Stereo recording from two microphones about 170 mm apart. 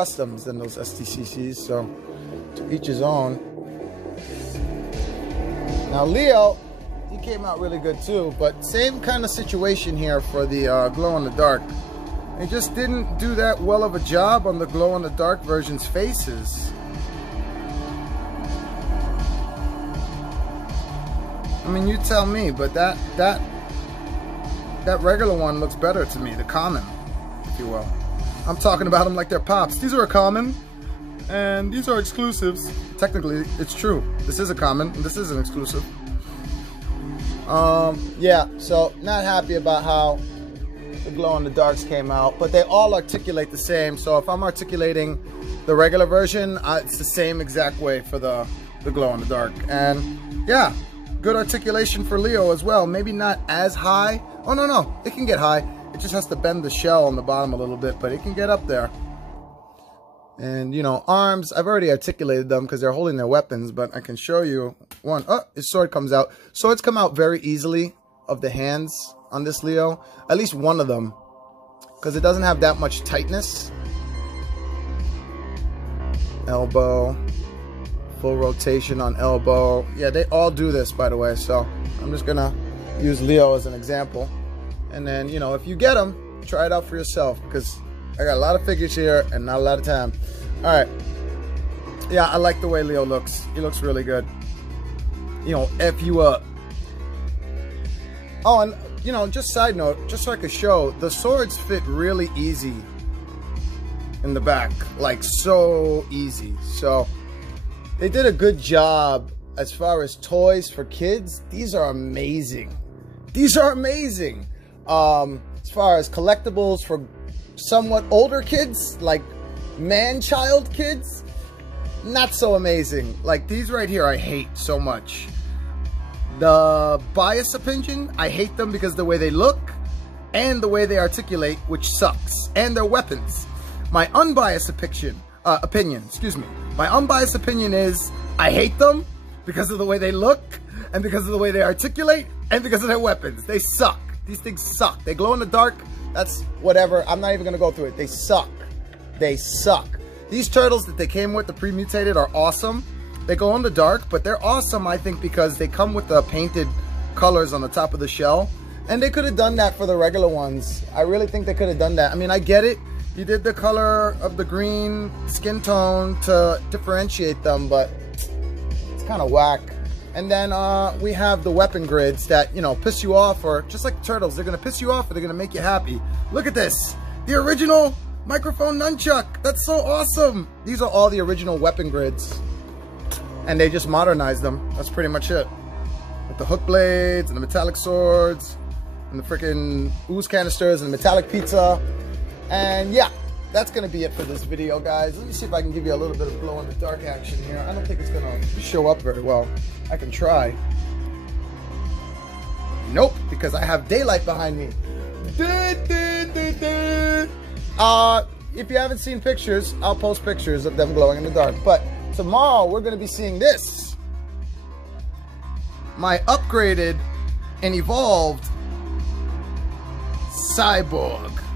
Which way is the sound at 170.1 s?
10° right (ahead or behind).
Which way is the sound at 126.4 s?
10° right (ahead or behind).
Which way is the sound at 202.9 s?
5° right (ahead or behind).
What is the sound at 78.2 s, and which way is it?
Speech, 25° right (ahead or behind).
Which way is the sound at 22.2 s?
5° right (ahead or behind).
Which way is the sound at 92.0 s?
15° right (ahead or behind).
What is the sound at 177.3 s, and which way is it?
A man's voice, 10° right (ahead or behind).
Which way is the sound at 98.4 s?
20° right (ahead or behind).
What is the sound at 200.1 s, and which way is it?
Speech, 70° right (ahead or behind).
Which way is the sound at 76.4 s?
20° right (ahead or behind).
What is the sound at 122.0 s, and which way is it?
Speech, 20° right (ahead or behind).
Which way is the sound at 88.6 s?
20° right (ahead or behind).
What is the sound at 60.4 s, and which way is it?
Speech, 20° right (ahead or behind).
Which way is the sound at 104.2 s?
15° right (ahead or behind).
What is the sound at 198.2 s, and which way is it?
Speech, 40° right (ahead or behind).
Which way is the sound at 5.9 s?
35° right (ahead or behind).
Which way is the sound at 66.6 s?
25° right (ahead or behind).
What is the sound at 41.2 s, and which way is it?
Speech, 45° right (ahead or behind).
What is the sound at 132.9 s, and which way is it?
Speech, 15° right (ahead or behind).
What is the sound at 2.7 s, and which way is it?
Speech, 35° right (ahead or behind).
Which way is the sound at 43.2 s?
10° right (ahead or behind).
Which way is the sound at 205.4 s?
40° right (ahead or behind).